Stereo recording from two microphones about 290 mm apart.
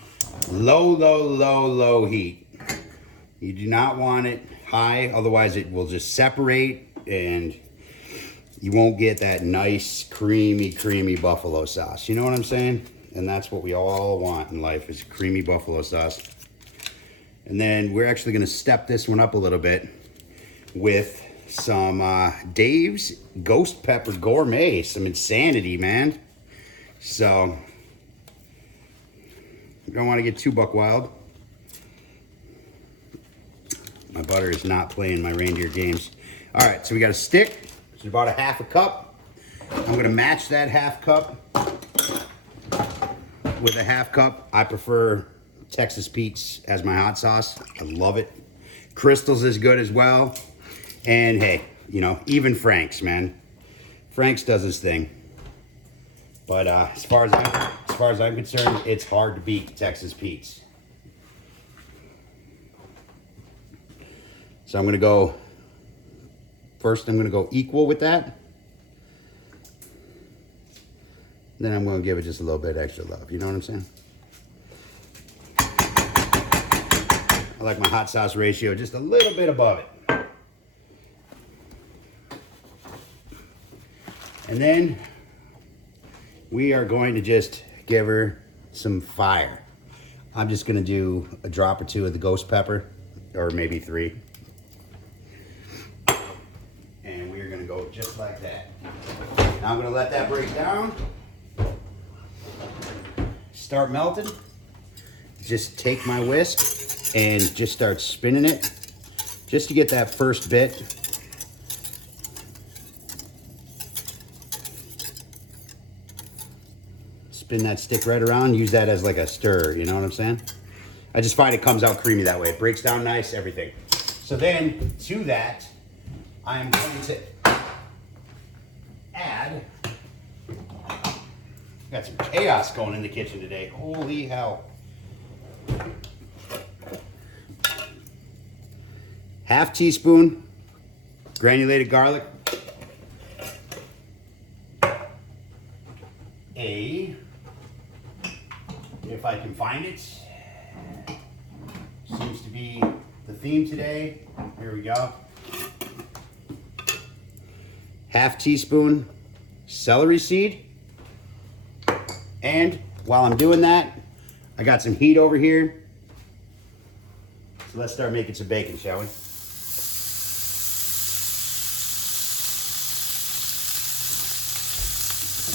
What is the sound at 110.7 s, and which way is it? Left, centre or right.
Cutlery, centre.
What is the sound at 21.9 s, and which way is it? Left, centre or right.
Speech, left.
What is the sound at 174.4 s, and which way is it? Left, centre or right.
Frying, centre.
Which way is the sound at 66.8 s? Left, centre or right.
Centre.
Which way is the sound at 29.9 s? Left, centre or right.
Left.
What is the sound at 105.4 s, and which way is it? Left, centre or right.
Speech, centre.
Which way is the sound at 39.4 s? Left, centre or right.
Left.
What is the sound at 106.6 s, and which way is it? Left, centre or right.
Cutlery, centre.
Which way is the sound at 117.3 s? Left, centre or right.
Centre.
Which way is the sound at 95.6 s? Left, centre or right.
Left.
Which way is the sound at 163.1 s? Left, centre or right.
Centre.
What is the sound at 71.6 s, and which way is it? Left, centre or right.
Speech, centre.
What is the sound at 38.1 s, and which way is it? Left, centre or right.
Speech, centre.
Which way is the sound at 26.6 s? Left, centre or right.
Left.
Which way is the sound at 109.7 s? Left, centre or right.
Centre.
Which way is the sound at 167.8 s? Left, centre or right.
Centre.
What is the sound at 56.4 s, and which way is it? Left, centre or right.
Speech, left.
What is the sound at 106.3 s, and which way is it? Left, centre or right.
Speech, centre.